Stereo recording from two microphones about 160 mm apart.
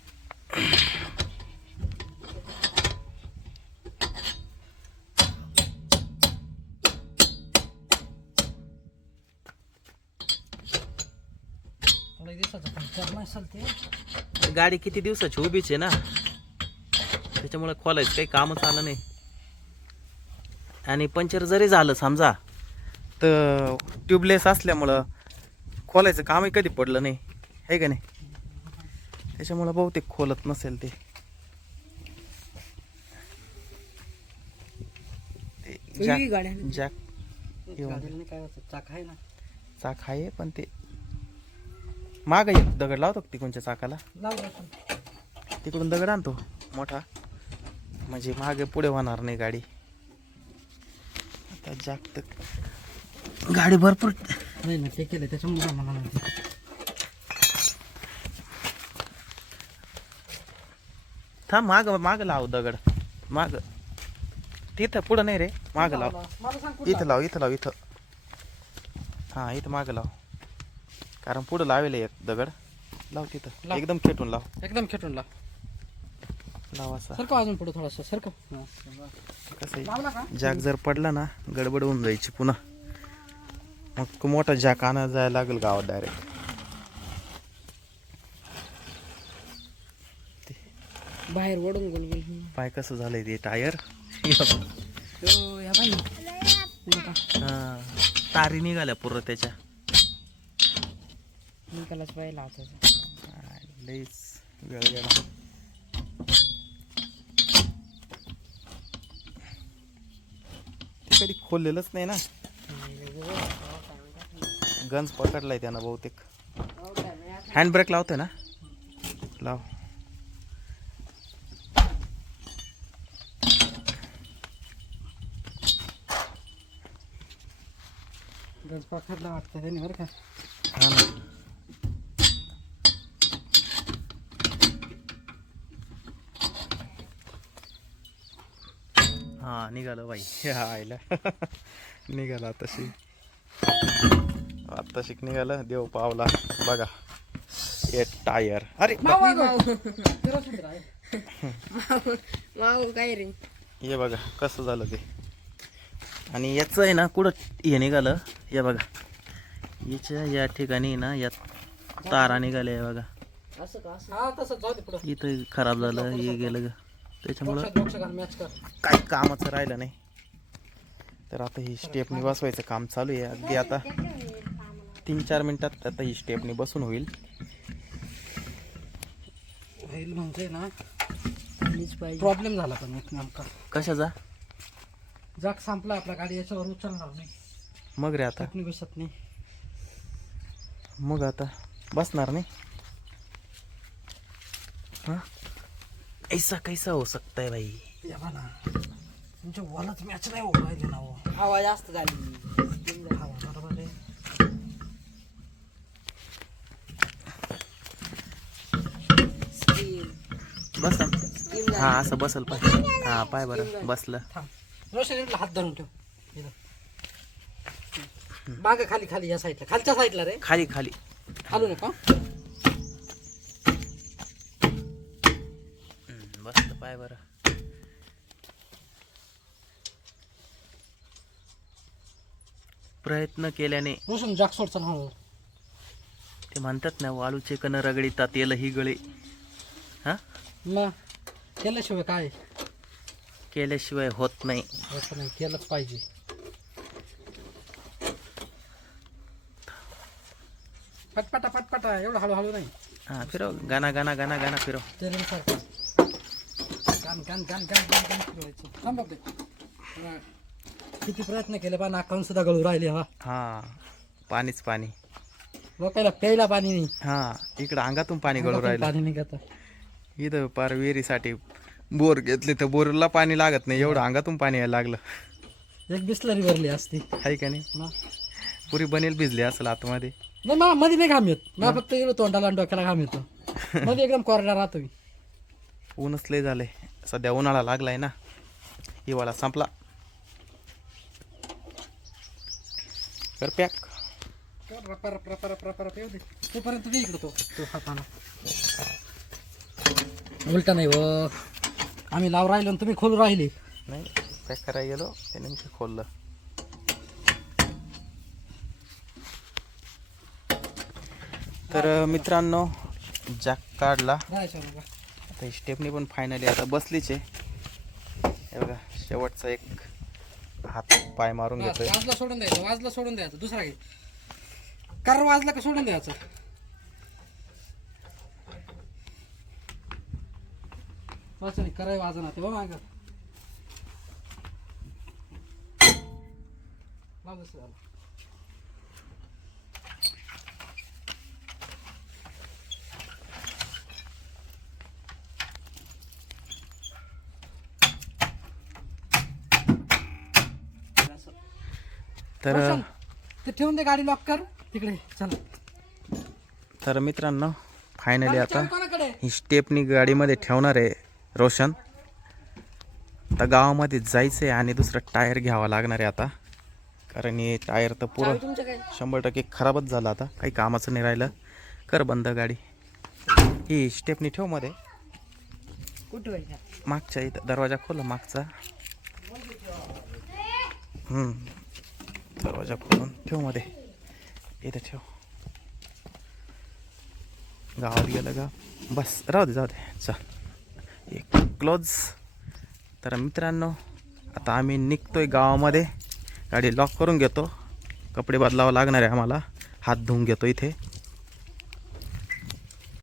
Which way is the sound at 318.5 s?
Centre (ahead or behind).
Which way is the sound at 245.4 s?
40° right (ahead or behind).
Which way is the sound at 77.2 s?
35° left (ahead or behind).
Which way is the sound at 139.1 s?
5° right (ahead or behind).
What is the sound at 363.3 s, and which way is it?
A man's voice, 15° right (ahead or behind).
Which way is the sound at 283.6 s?
Centre (ahead or behind).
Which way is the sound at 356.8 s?
35° right (ahead or behind).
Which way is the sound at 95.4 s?
15° right (ahead or behind).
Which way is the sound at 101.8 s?
55° right (ahead or behind).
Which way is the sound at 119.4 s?
15° right (ahead or behind).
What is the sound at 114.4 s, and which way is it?
Clink, 15° left (ahead or behind).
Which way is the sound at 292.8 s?
Centre (ahead or behind).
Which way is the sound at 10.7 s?
25° right (ahead or behind).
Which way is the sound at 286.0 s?
15° right (ahead or behind).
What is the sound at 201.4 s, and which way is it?
Speech, 40° right (ahead or behind).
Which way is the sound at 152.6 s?
75° right (ahead or behind).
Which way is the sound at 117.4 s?
15° right (ahead or behind).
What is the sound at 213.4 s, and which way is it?
Speech, 15° right (ahead or behind).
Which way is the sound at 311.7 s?
10° right (ahead or behind).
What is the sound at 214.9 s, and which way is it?
Speech, 20° right (ahead or behind).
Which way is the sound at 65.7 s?
5° right (ahead or behind).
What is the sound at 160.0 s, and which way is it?
Speech, 5° right (ahead or behind).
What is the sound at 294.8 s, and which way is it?
Speech, 80° left.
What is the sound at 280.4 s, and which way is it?
Speech, 20° right (ahead or behind).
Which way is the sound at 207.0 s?
5° right (ahead or behind).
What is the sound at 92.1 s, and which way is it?
Speech, 10° right (ahead or behind).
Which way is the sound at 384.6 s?
10° right (ahead or behind).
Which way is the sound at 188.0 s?
Centre (ahead or behind).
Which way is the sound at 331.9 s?
60° right (ahead or behind).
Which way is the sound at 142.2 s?
5° left (ahead or behind).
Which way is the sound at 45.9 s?
20° right (ahead or behind).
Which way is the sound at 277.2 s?
Centre (ahead or behind).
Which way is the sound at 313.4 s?
5° right (ahead or behind).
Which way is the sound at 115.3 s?
10° right (ahead or behind).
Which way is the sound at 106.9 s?
10° right (ahead or behind).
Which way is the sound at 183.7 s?
Centre (ahead or behind).